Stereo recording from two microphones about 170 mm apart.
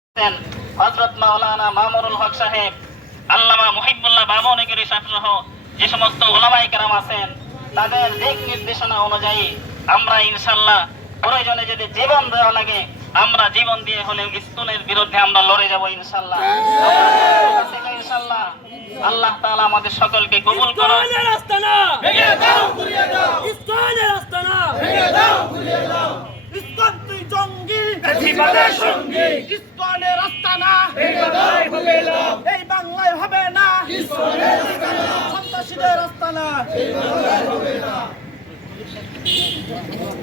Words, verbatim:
হযরত মাওলানা মামুনুল হক সাহেব, আল্লামা মুহিবুল্লাহ বামুনিগিরি সাহেব সহ যে সমস্ত উলামায়ে কেরাম আছেন, তাদের দিক নির্দেশনা অনুযায়ী আমরা ইনশাআল্লাহ প্রয়োজনে যদি জীবন দেওয়া লাগে আমরা জীবন দিয়ে হলেও ইস্কুলের বিরুদ্ধে আমরা লড়ে যাব ইনশাআল্লাহ। ইনশাআল্লাহ আল্লাহ তাআলা আমাদের সকলকে কবুল করুন। ইস্কুলের আস্তানা ভেঙে দাও, ঘুরিয়ে দাও। ইস্কুলের আস্তানা ভেঙে দাও, ঘুরিয়ে দাও। ইস্কুল তুই জঙ্গি, বেশিবাদের সঙ্গী। ইস্কুলের আস্তানা ভেঙে দাও, হবে না এই বাংলায়, হবে না ইস্কুলের আস্তানা। সন্ত্রাসীদের আস্তানা এই বাংলায় হবে না।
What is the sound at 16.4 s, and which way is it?
Speech, 10° right (ahead or behind).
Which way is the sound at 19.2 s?
45° left (ahead or behind).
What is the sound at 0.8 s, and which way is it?
A man's voice, 20° left (ahead or behind).